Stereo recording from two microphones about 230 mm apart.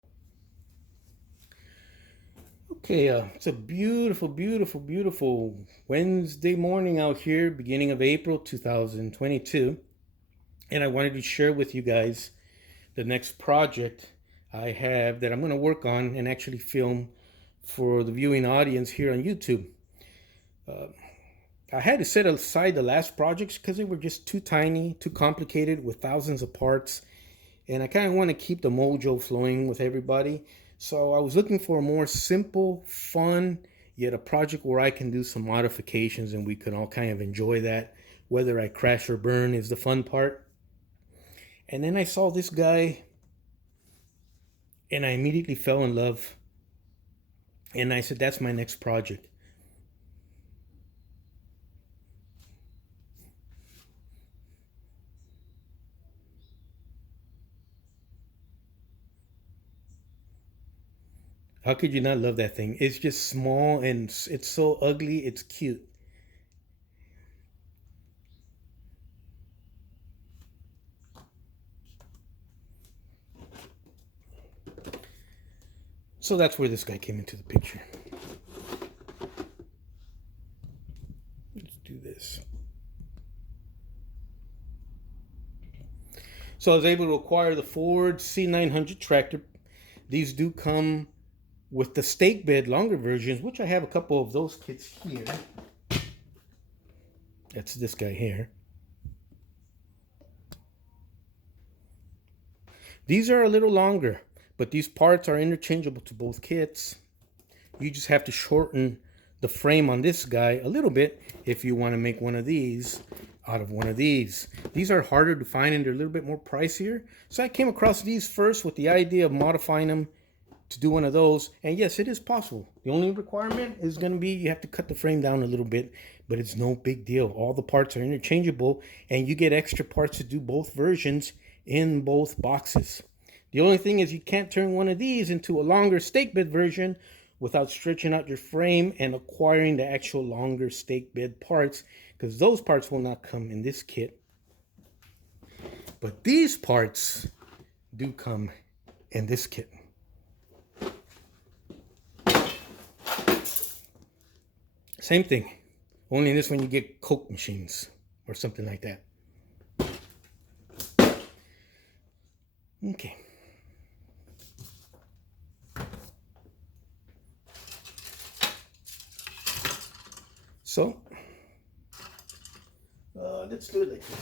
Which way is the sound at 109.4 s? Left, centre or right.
Right.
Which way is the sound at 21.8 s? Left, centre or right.
Right.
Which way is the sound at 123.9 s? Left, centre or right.
Right.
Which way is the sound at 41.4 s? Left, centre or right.
Right.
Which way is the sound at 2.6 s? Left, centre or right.
Right.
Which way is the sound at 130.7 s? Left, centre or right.
Right.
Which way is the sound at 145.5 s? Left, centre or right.
Right.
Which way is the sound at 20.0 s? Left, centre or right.
Right.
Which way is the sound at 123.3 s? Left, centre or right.
Centre.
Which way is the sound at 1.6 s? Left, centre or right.
Right.